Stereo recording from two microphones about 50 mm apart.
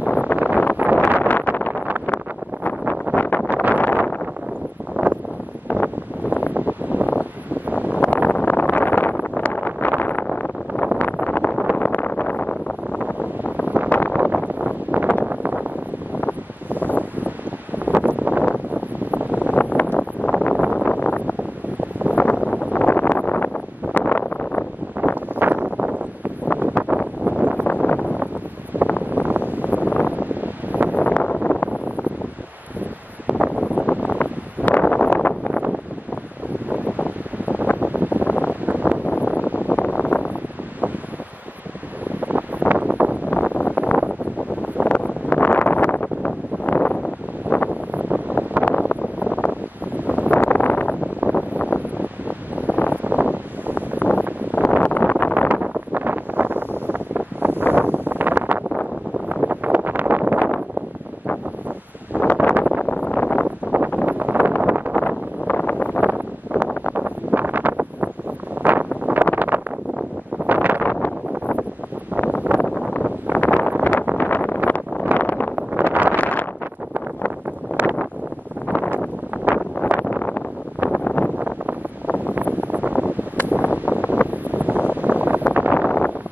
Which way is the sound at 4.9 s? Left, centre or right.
Right.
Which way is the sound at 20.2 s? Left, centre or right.
Left.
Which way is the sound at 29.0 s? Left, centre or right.
Right.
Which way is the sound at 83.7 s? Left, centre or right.
Right.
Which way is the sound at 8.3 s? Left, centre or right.
Left.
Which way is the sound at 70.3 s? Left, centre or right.
Right.